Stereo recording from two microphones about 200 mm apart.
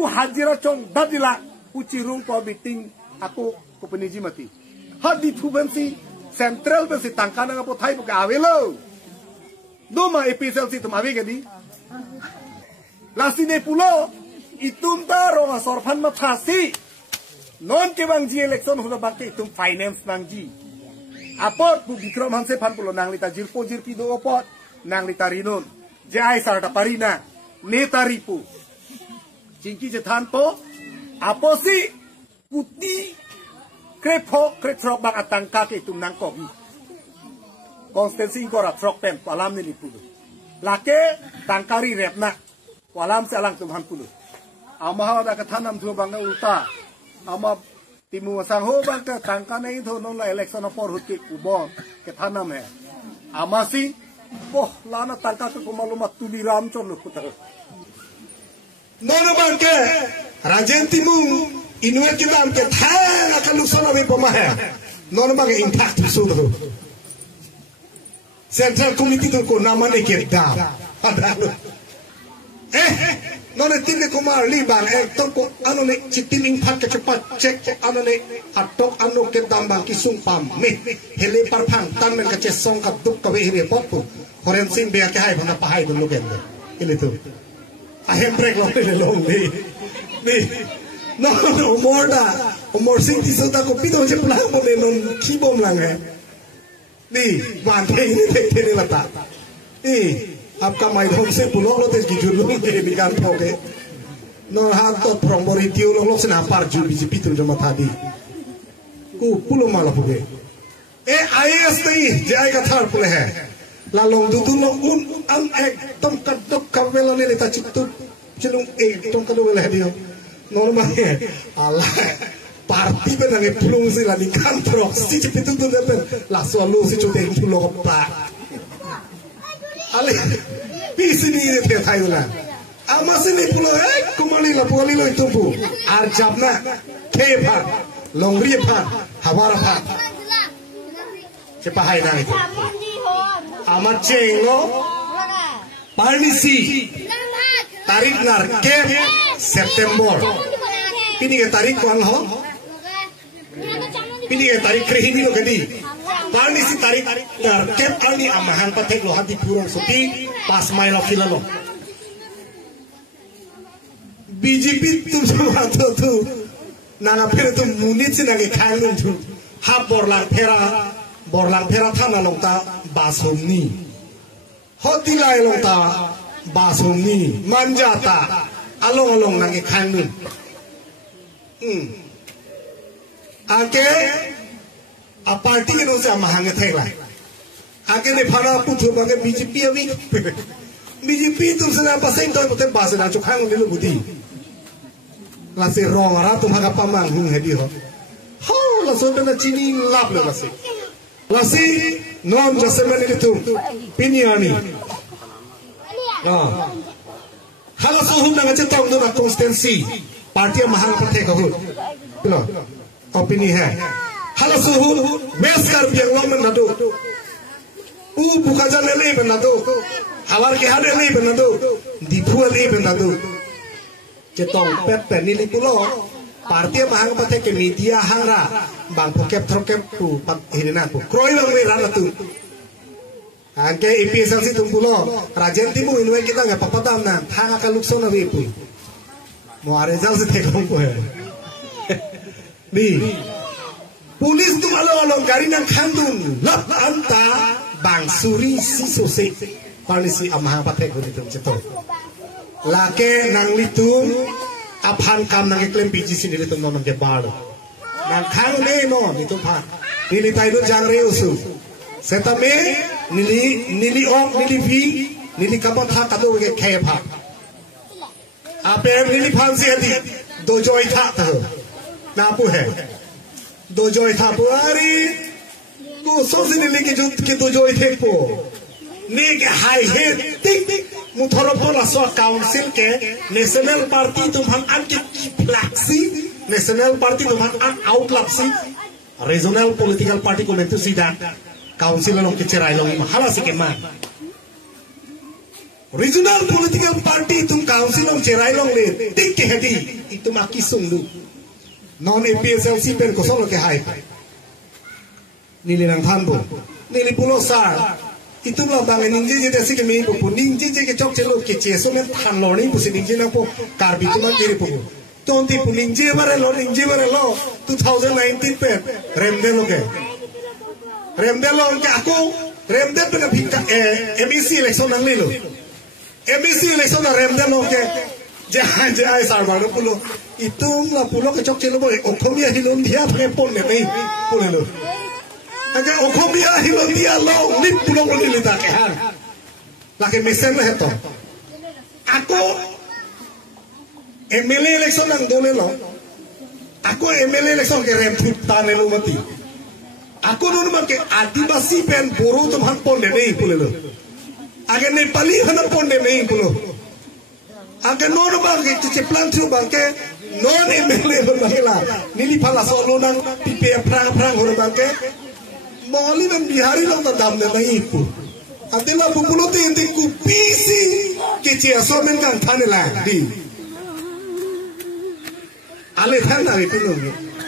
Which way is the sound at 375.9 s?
50° left (ahead or behind).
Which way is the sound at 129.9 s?
50° left (ahead or behind).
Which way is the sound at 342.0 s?
50° left (ahead or behind).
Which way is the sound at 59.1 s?
55° left (ahead or behind).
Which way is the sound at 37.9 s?
10° left (ahead or behind).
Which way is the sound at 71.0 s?
50° left (ahead or behind).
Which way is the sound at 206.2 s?
55° left (ahead or behind).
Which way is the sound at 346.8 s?
50° left (ahead or behind).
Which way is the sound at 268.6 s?
55° left (ahead or behind).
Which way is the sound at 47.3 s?
10° left (ahead or behind).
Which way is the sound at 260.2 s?
55° left (ahead or behind).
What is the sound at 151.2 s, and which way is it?
Speech, 50° left (ahead or behind).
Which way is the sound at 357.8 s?
55° left (ahead or behind).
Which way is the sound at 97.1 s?
50° left (ahead or behind).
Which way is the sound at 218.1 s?
50° left (ahead or behind).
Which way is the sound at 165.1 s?
50° left (ahead or behind).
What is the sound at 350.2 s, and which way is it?
Speech, 50° left (ahead or behind).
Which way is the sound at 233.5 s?
50° left (ahead or behind).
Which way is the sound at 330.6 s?
55° left (ahead or behind).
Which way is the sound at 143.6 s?
50° left (ahead or behind).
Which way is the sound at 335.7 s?
50° left (ahead or behind).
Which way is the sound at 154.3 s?
55° left (ahead or behind).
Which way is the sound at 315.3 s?
50° left (ahead or behind).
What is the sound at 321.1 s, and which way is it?
Speech, 50° left (ahead or behind).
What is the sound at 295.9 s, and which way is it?
A man's voice, 55° left (ahead or behind).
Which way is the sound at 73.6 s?
50° left (ahead or behind).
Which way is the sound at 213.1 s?
55° left (ahead or behind).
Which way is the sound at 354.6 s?
50° left (ahead or behind).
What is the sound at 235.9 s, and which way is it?
A man's voice, 55° left (ahead or behind).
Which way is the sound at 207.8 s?
50° left (ahead or behind).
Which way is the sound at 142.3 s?
30° left (ahead or behind).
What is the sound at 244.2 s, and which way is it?
A man's voice, 50° left (ahead or behind).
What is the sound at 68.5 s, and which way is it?
A man's voice, 50° left (ahead or behind).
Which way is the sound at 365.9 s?
50° left (ahead or behind).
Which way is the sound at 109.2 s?
55° left (ahead or behind).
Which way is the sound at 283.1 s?
50° left (ahead or behind).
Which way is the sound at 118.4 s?
55° left (ahead or behind).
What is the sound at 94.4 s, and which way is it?
A man's voice, 55° left (ahead or behind).